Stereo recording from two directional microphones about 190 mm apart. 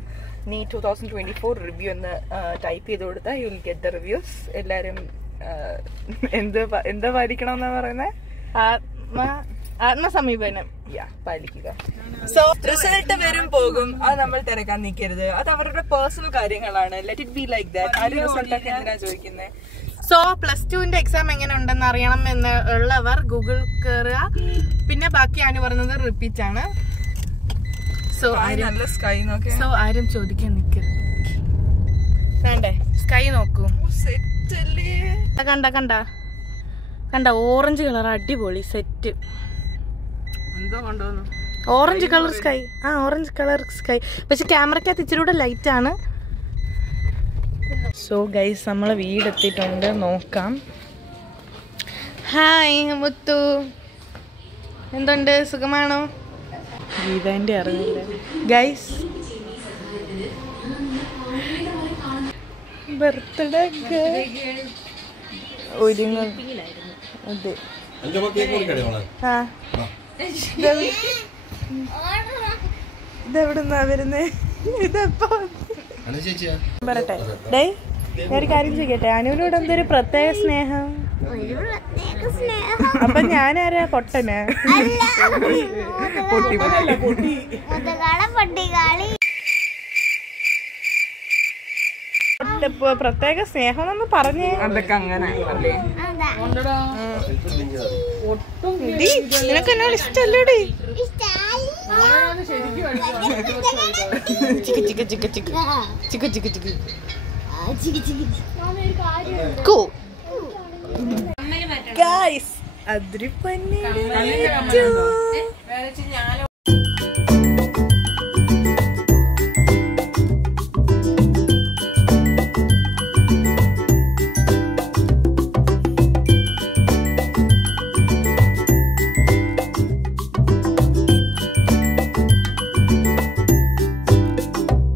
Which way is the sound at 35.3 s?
25° left (ahead or behind).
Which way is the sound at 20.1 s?
5° left (ahead or behind).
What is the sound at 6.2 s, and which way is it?
Speech, 10° left (ahead or behind).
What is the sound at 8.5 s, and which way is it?
Speech, 20° right (ahead or behind).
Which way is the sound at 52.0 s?
15° left (ahead or behind).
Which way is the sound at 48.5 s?
5° left (ahead or behind).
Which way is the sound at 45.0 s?
15° left (ahead or behind).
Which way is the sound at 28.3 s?
Centre (ahead or behind).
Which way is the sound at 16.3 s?
Centre (ahead or behind).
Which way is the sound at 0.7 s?
15° left (ahead or behind).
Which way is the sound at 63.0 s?
5° left (ahead or behind).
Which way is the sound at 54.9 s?
20° left (ahead or behind).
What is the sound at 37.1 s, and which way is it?
A woman's voice, 25° left (ahead or behind).